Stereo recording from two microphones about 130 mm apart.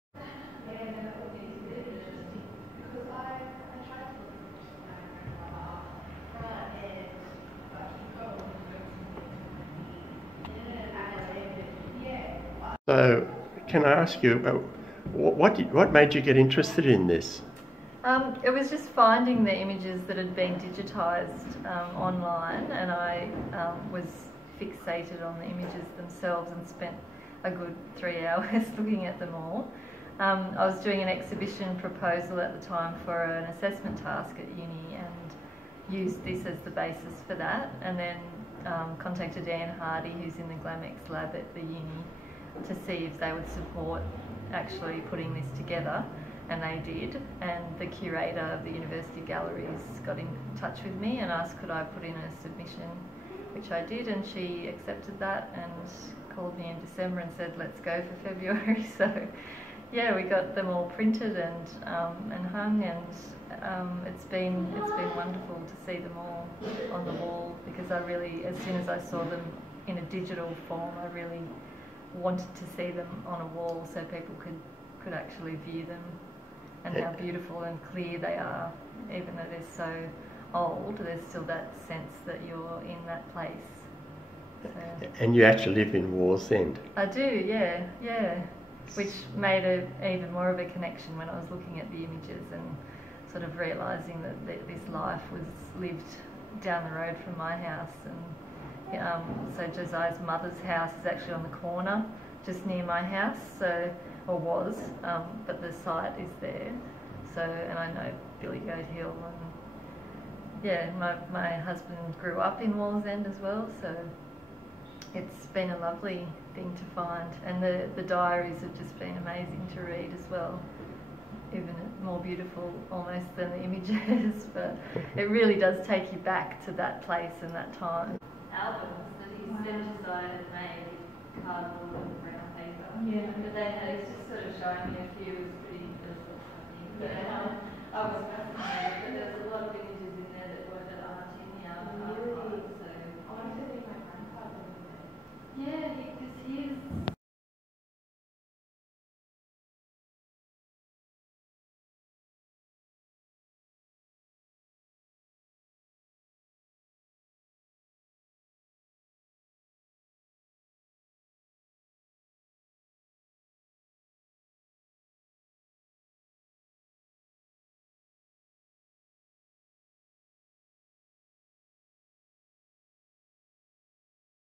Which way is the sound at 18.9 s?
15° left (ahead or behind).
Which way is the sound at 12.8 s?
5° left (ahead or behind).